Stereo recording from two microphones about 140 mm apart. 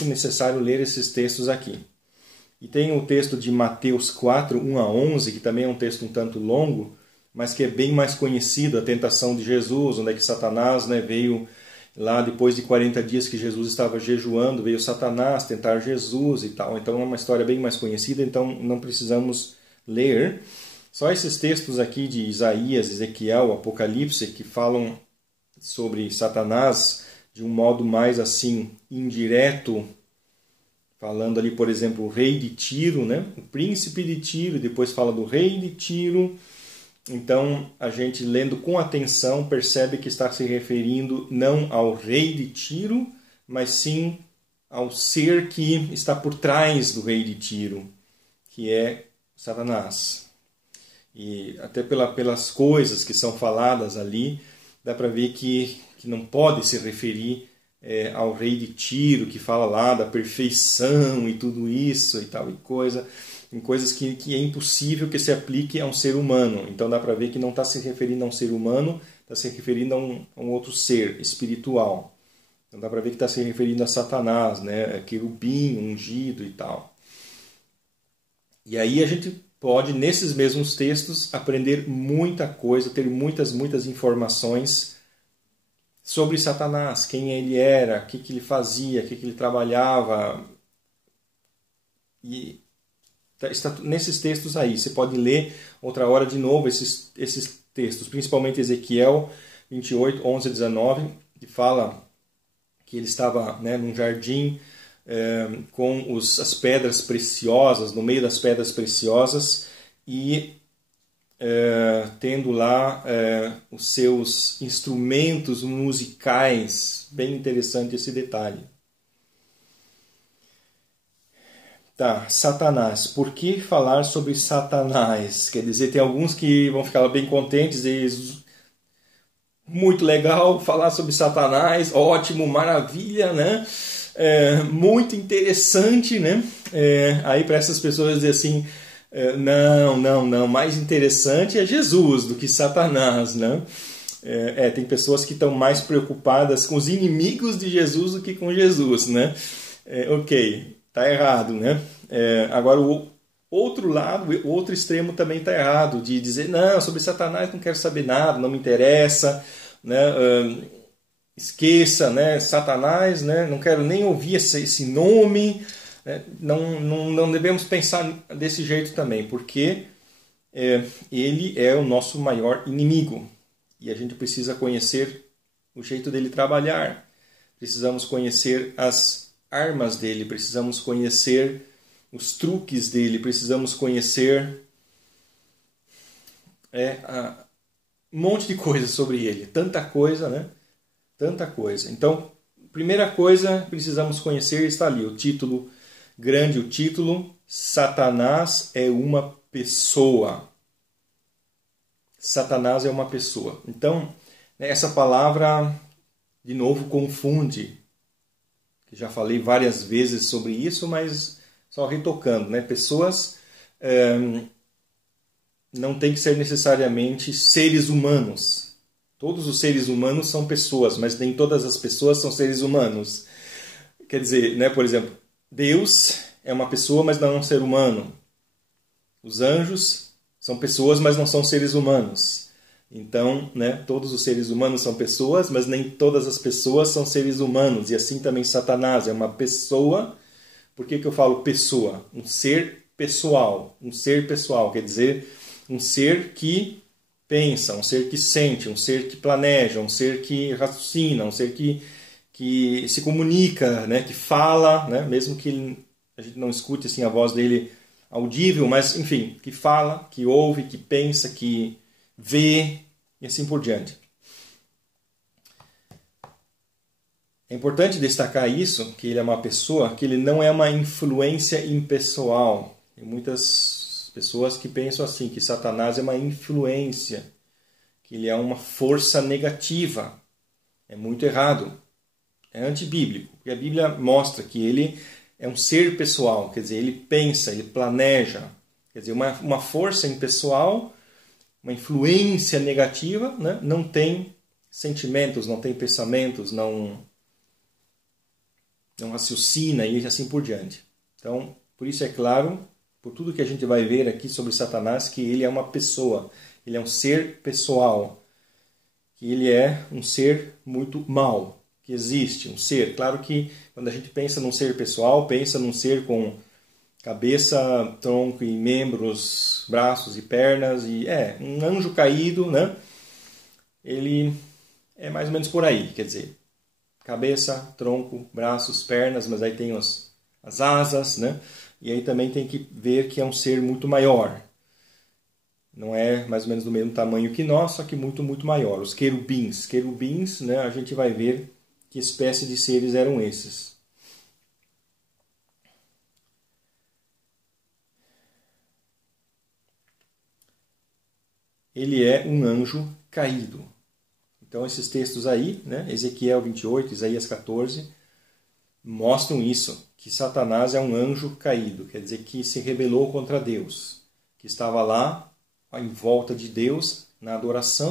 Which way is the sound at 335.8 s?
10° left (ahead or behind).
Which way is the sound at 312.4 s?
15° left (ahead or behind).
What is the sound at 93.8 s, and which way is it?
Speech, 15° left (ahead or behind).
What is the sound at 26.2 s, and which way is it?
Speech, 10° left (ahead or behind).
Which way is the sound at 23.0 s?
10° left (ahead or behind).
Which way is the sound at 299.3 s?
10° left (ahead or behind).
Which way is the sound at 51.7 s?
15° left (ahead or behind).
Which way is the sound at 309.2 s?
15° left (ahead or behind).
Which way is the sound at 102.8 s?
15° left (ahead or behind).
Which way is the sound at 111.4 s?
10° left (ahead or behind).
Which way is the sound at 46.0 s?
15° left (ahead or behind).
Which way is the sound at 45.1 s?
15° left (ahead or behind).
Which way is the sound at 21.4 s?
15° left (ahead or behind).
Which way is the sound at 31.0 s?
15° left (ahead or behind).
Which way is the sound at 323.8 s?
10° left (ahead or behind).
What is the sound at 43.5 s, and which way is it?
Speech, 15° left (ahead or behind).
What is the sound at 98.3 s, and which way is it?
Speech, 10° left (ahead or behind).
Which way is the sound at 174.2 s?
15° left (ahead or behind).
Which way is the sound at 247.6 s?
10° left (ahead or behind).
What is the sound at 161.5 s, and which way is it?
Speech, 10° left (ahead or behind).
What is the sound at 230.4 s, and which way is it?
Speech, 15° left (ahead or behind).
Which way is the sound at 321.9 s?
10° left (ahead or behind).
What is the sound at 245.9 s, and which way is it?
Speech, 10° left (ahead or behind).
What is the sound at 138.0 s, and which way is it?
Speech, 15° left (ahead or behind).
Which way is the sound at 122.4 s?
10° left (ahead or behind).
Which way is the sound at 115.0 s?
10° left (ahead or behind).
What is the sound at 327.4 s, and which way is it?
Speech, 10° left (ahead or behind).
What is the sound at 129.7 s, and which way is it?
Speech, 15° left (ahead or behind).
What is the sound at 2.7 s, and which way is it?
Speech, 15° left (ahead or behind).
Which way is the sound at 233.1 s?
10° left (ahead or behind).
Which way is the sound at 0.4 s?
15° left (ahead or behind).